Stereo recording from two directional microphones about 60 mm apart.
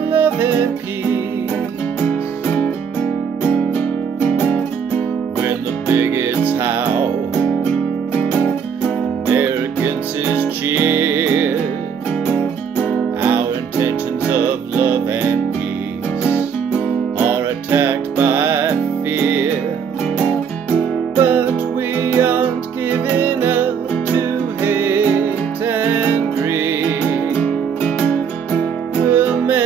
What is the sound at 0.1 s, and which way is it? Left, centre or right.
Music, right.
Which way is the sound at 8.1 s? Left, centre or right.
Left.